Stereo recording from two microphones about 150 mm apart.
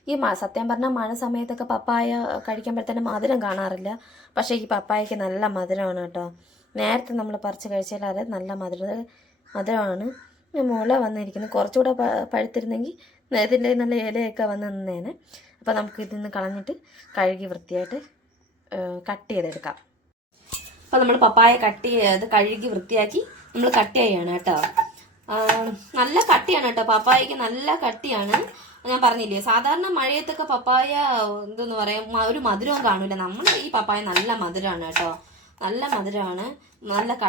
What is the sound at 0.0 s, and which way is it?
Speech, 5° right (ahead or behind).